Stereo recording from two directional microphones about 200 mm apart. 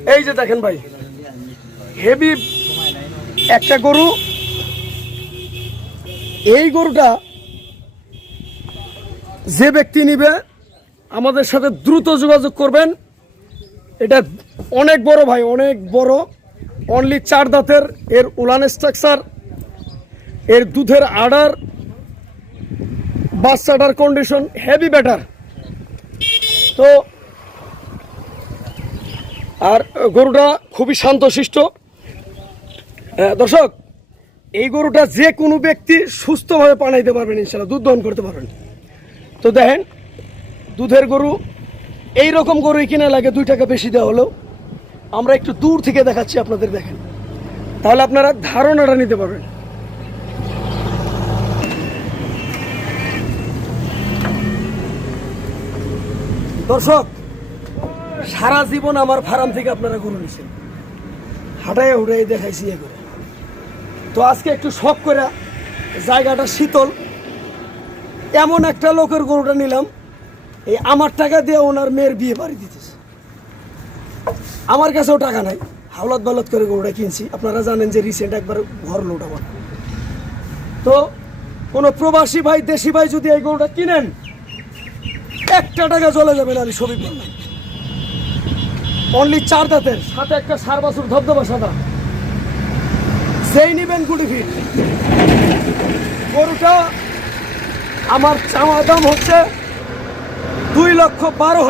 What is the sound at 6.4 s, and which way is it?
Speech, 25° right (ahead or behind).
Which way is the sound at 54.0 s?
25° left (ahead or behind).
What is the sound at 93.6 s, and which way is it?
Speech, 20° right (ahead or behind).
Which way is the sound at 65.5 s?
40° left (ahead or behind).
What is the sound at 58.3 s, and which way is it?
A man's voice, 15° right (ahead or behind).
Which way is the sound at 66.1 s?
20° right (ahead or behind).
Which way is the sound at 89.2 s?
20° right (ahead or behind).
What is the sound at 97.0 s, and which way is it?
Vehicle, 45° left (ahead or behind).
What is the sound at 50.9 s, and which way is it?
Vehicle, 15° left (ahead or behind).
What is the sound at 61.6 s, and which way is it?
A man's voice, 15° right (ahead or behind).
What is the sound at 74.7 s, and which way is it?
A man's voice, 15° right (ahead or behind).